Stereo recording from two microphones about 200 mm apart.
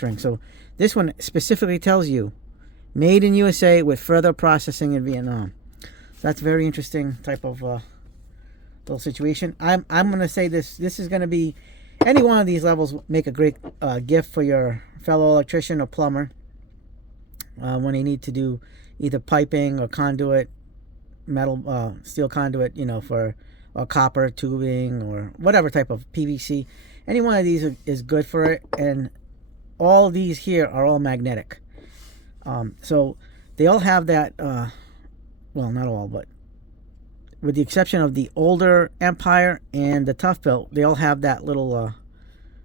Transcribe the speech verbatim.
string. So this one specifically tells you made in U S A with further processing in Vietnam. So that's a very interesting type of uh, little situation. I'm I'm gonna say this this is gonna be, any one of these levels make a great uh, gift for your fellow electrician or plumber uh, when they need to do either piping or conduit, metal, uh, steel conduit, you know, for or copper tubing or whatever type of P V C. Any one of these is good for it, and all of these here are all magnetic. Um, so they all have that, uh, well, not all, but with the exception of the older Empire and the Tough Built, they all have that little uh,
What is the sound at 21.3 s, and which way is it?
Speech, 60° right (ahead or behind).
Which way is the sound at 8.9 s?
60° right (ahead or behind).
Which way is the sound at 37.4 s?
60° right (ahead or behind).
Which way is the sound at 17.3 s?
60° right (ahead or behind).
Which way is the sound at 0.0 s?
55° right (ahead or behind).